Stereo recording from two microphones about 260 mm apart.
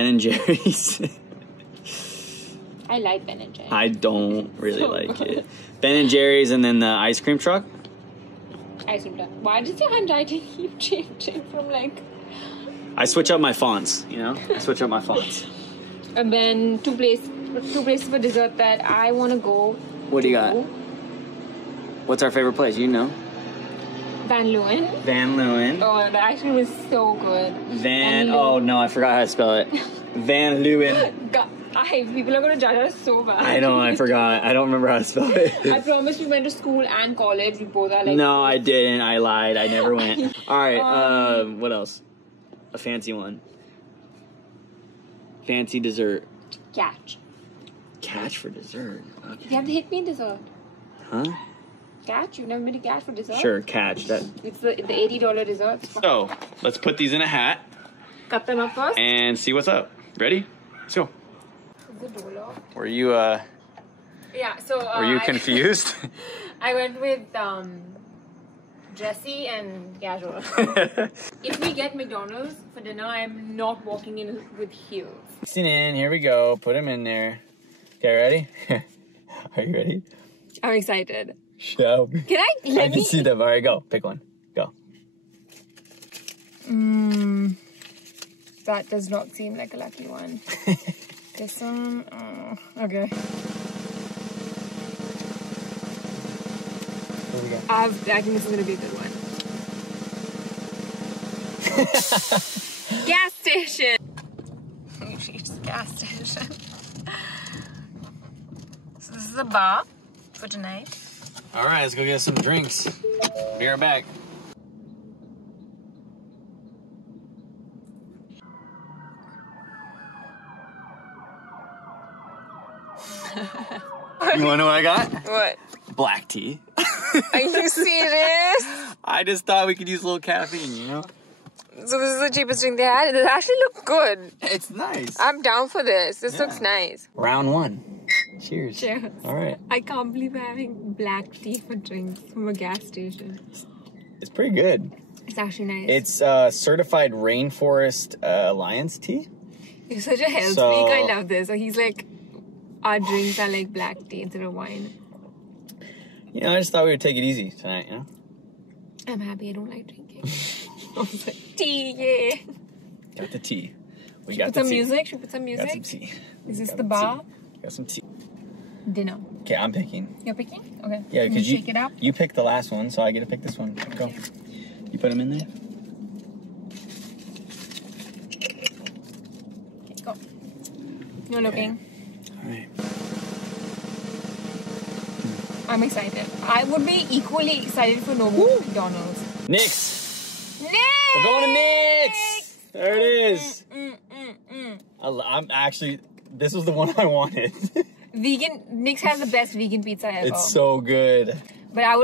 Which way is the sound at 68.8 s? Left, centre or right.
Centre.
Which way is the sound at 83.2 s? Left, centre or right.
Centre.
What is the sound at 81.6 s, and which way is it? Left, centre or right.
Speech, centre.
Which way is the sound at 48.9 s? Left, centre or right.
Centre.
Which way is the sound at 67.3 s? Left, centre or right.
Centre.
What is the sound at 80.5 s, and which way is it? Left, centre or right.
Speech, centre.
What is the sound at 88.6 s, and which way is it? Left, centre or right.
Speech, centre.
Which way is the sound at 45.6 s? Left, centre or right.
Centre.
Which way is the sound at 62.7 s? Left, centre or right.
Centre.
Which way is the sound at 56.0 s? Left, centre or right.
Centre.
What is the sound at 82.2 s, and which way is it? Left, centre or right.
Speech, centre.